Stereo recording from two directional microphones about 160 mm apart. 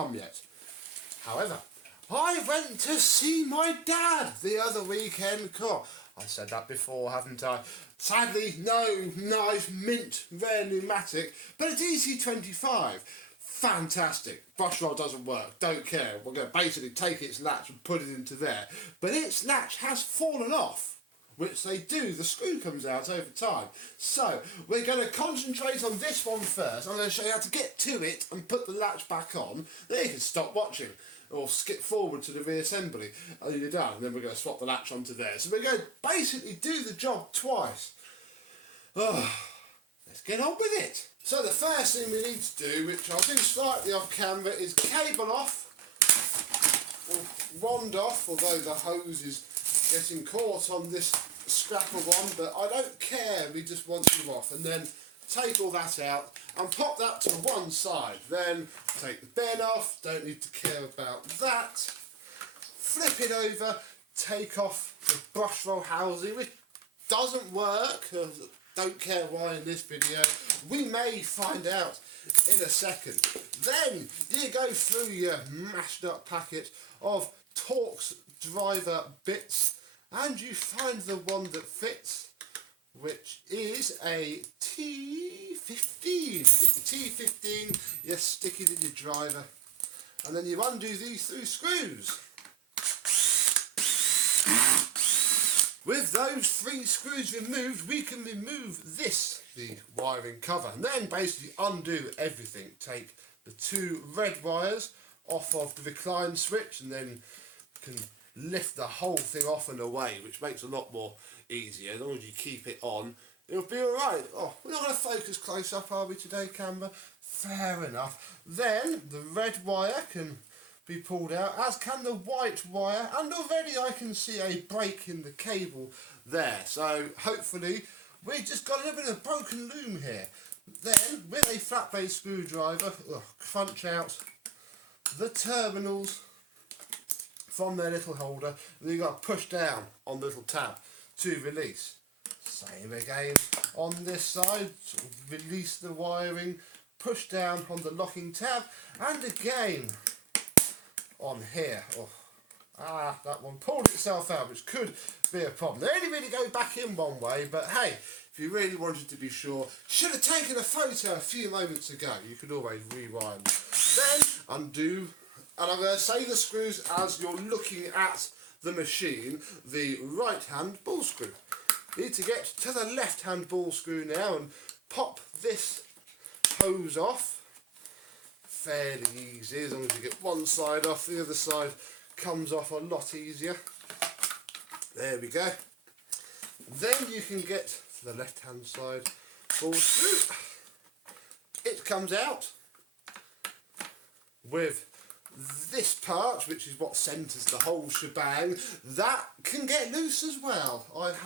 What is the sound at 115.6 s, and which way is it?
Speech, 20° right (ahead or behind).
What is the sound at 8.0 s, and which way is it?
A man's voice, 55° left (ahead or behind).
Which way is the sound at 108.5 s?
10° right (ahead or behind).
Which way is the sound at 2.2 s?
Centre (ahead or behind).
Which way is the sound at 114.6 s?
35° right (ahead or behind).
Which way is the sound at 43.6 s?
30° right (ahead or behind).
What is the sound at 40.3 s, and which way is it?
Speech, 55° left (ahead or behind).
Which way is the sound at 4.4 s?
25° left (ahead or behind).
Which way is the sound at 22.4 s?
55° left (ahead or behind).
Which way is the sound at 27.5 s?
55° left (ahead or behind).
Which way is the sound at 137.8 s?
15° right (ahead or behind).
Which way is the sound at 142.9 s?
10° right (ahead or behind).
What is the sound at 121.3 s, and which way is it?
Speech, 10° right (ahead or behind).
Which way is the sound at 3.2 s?
30° left (ahead or behind).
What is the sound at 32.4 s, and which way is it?
Speech, 50° left (ahead or behind).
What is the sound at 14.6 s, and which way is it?
Speech, 50° left (ahead or behind).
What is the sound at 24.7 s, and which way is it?
Speech, 50° left (ahead or behind).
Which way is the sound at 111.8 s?
15° right (ahead or behind).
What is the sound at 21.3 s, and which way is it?
Speech, 50° left (ahead or behind).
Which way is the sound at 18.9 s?
45° left (ahead or behind).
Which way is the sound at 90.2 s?
25° right (ahead or behind).